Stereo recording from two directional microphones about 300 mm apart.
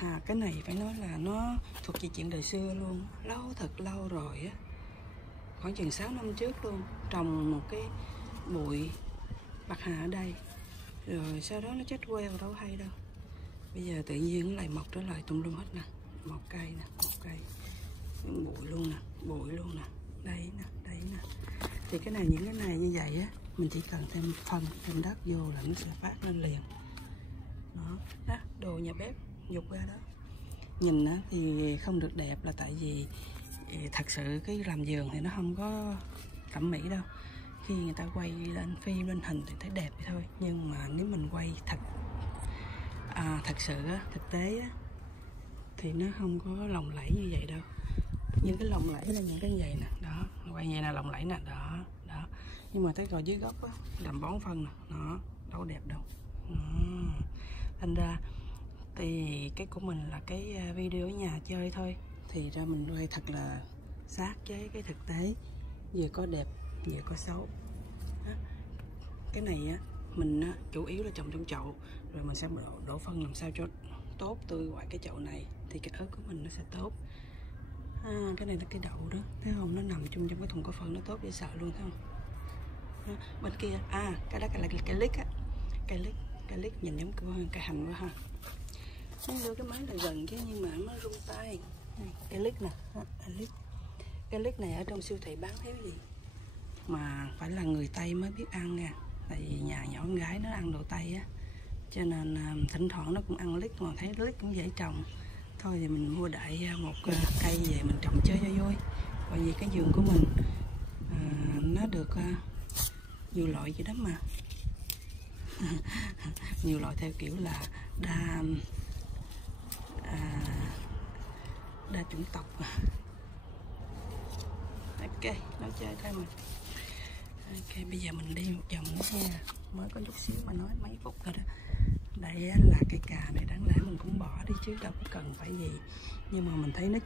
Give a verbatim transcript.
À, cái này phải nói là nó thuộc về chuyện đời xưa luôn, lâu thật lâu rồi á, khoảng chừng sáu năm trước luôn, trồng một cái bụi bạc hà ở đây, rồi sau đó nó chết queo đâu hay đâu. Bây giờ tự nhiên nó lại mọc trở lại tùm lum hết nè, một cây nè, một cây bụi luôn nè, bụi luôn nè, đây nè, đây nè. Thì cái này, những cái này như vậy á, mình chỉ cần thêm phân, thêm đất vô là nó sẽ phát lên liền. Đó, đó, đồ nhà bếp dục ra đó. Nhìn á, thì không được đẹp là tại vì thật sự cái làm vườn thì nó không có thẩm mỹ đâu. Khi người ta quay lên phim lên hình thì thấy đẹp vậy thôi, nhưng mà nếu mình quay thật à, thật sự á, thực tế á, thì nó không có lộng lẫy như vậy đâu. Những cái lộng lẫy là những cái vậy nè, đó, quay như là lộng lẫy nè, đó, đó. Nhưng mà thấy rồi dưới gốc á, làm bón phân nè, nó đâu đẹp đâu. Đó. Thành ra thì cái của mình là cái video ở nhà chơi thôi, thì ra mình quay thật là sát với cái thực tế, vừa có đẹp vừa có xấu. Đó. Cái này á, mình á, chủ yếu là trồng trong chậu, rồi mình sẽ đổ, đổ phân làm sao cho tốt tươi ngoài cái chậu này thì cái ớt của mình nó sẽ tốt. À, cái này là cái đậu đó, thấy không, nó nằm chung trong cái thùng có phân, nó tốt dễ sợ luôn, thấy không? Đó. Bên kia, à cái đó là cây lít á, cây lít, cây lít nhìn giống cây hành quá ha. Nó đưa cái máy lại gần chứ nhưng mà nó rung tay. Cây lít nè, cây lít, cây lít này ở trong siêu thị bán thấy cái gì mà phải là người Tây mới biết ăn nha, tại vì nhà nhỏ con gái nó ăn đồ Tây á, cho nên uh, thỉnh thoảng nó cũng ăn lít, mà thấy lít cũng dễ trồng. Thôi thì mình mua đại một uh, cây về mình trồng chơi cho vui. Bởi vì cái vườn của mình uh, nó được uh, nhiều loại vậy đó mà. Nhiều loại theo kiểu là đa à, đa chủng tộc. Ok, nói chơi thôi mà. Ok, bây giờ mình đi một vòng nữa nha, mới có chút xíu mà nói mấy phút rồi đó. Đây là cây cà này, đáng lẽ mình cũng bỏ đi chứ đâu có cần phải gì, nhưng mà mình thấy nó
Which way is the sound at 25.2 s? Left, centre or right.
Centre.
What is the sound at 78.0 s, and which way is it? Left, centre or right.
Speech, centre.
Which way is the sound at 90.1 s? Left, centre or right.
Centre.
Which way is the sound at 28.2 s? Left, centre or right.
Centre.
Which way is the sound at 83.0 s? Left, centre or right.
Centre.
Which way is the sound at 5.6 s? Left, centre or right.
Centre.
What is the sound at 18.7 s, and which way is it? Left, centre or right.
Speech, centre.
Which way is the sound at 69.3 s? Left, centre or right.
Centre.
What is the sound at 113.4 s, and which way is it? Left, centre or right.
Speech, centre.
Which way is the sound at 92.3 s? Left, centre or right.
Centre.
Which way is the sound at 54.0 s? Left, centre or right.
Centre.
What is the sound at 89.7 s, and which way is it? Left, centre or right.
Speech, centre.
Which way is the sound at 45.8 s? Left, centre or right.
Centre.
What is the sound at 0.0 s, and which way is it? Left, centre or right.
Speech, centre.